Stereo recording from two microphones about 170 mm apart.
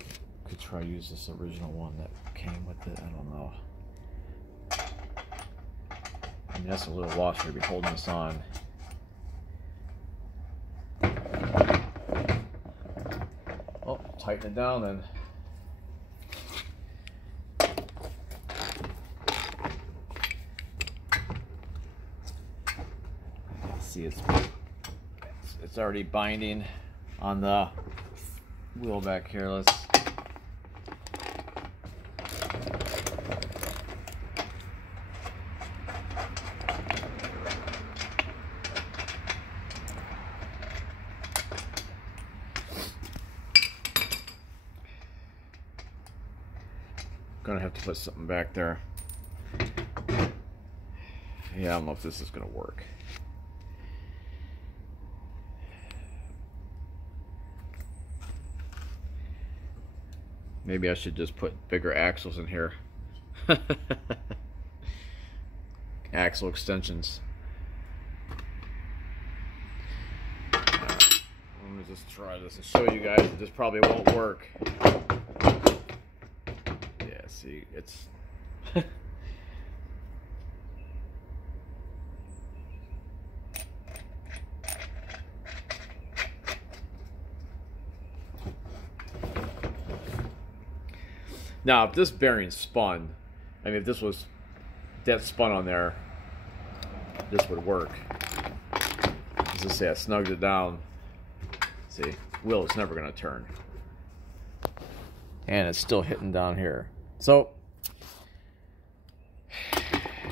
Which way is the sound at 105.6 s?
Centre (ahead or behind).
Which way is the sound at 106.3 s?
15° right (ahead or behind).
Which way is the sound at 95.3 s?
15° left (ahead or behind).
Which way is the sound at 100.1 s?
10° left (ahead or behind).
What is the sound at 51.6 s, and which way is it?
Speech, centre (ahead or behind).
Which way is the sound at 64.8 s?
5° right (ahead or behind).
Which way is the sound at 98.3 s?
15° left (ahead or behind).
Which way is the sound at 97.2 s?
15° left (ahead or behind).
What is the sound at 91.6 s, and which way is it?
Speech, 5° left (ahead or behind).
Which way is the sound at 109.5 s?
5° left (ahead or behind).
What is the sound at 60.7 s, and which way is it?
Speech, 5° left (ahead or behind).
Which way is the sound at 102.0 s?
10° left (ahead or behind).